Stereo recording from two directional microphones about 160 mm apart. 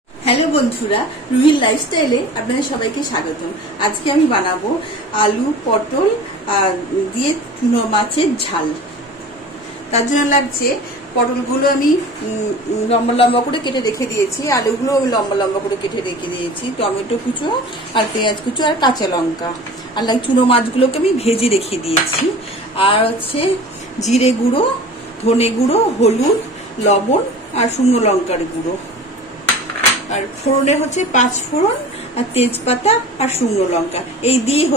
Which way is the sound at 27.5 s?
40° left (ahead or behind).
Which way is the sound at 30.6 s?
45° left (ahead or behind).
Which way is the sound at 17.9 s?
30° left (ahead or behind).